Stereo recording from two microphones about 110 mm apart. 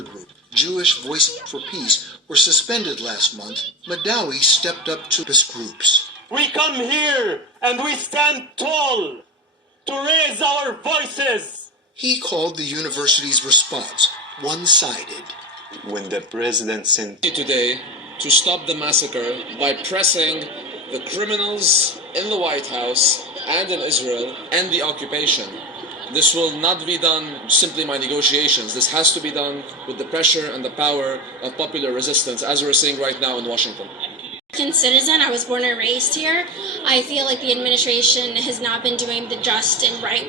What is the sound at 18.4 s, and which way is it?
Speech, 10° right (ahead or behind).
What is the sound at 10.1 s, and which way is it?
Speech, 45° right (ahead or behind).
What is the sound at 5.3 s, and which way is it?
Speech, 40° right (ahead or behind).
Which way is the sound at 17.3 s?
50° left (ahead or behind).